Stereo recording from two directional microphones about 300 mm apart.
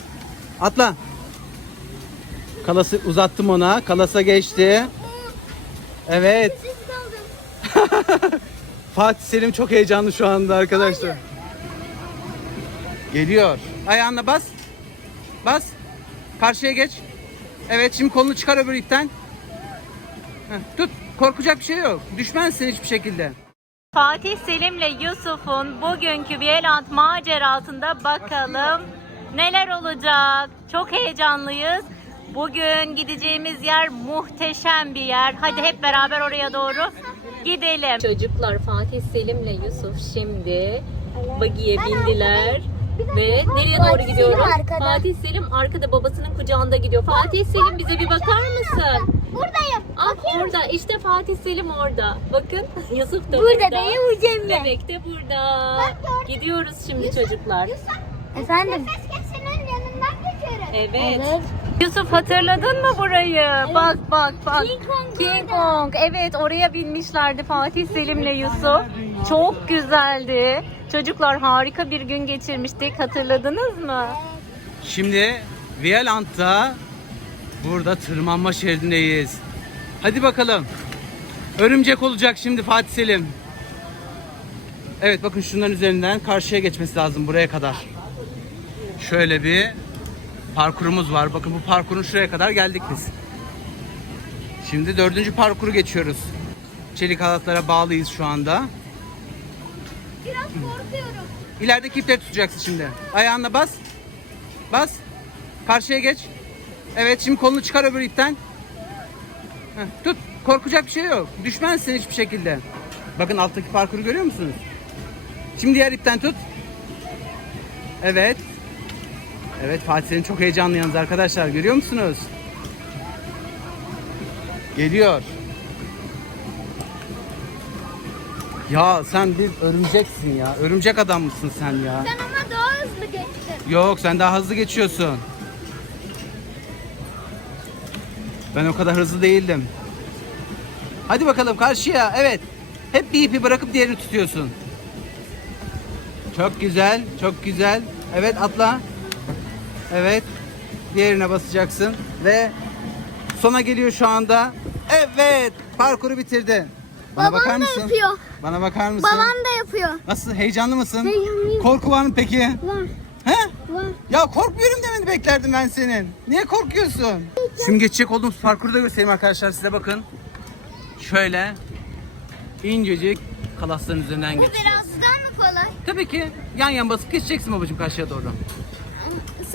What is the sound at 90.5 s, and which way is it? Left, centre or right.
Speech, centre.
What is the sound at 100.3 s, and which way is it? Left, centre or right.
Speech, centre.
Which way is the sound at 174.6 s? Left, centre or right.
Left.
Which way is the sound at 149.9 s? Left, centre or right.
Centre.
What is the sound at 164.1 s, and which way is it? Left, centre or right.
A man's voice, centre.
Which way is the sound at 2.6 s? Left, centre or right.
Centre.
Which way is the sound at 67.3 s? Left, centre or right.
Centre.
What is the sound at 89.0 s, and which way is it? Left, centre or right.
Speech, centre.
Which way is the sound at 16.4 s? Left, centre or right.
Centre.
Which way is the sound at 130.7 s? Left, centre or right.
Centre.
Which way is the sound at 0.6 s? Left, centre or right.
Centre.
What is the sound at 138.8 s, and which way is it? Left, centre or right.
Speech, centre.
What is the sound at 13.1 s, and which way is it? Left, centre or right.
Speech, centre.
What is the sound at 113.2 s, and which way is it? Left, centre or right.
Speech, centre.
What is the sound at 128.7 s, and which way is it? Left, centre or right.
Speech, centre.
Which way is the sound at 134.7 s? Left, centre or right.
Centre.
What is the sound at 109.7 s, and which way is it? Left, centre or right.
Speech, centre.